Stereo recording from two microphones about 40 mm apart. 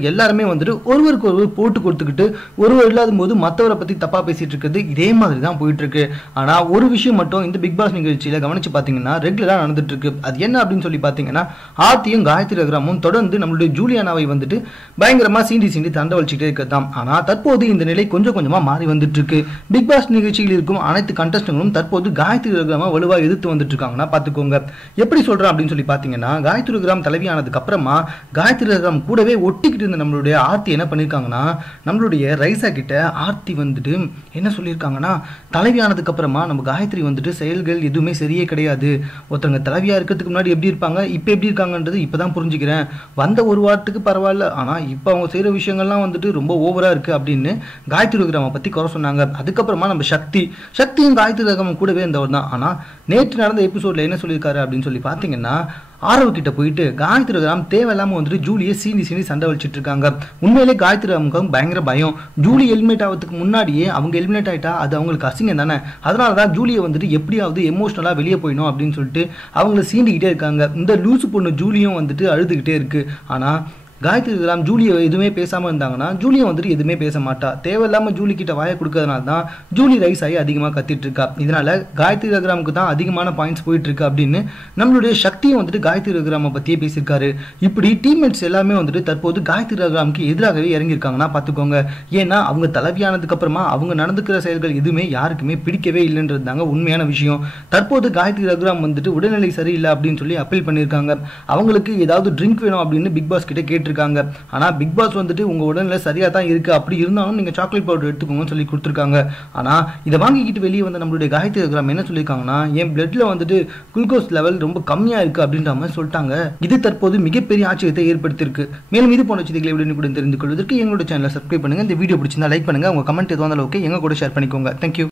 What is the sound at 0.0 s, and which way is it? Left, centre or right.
Speech, centre.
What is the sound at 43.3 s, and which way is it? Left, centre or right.
A man's voice, centre.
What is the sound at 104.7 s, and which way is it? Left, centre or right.
A man's voice, left.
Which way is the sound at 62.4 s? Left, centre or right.
Left.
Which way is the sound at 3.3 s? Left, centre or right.
Centre.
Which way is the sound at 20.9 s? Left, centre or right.
Centre.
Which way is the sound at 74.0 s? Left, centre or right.
Centre.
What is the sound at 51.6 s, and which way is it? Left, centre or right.
A man's voice, left.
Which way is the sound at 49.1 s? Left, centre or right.
Centre.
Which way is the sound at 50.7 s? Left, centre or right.
Centre.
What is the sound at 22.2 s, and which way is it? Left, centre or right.
Speech, centre.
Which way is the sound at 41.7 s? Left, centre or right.
Centre.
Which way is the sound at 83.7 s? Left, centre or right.
Centre.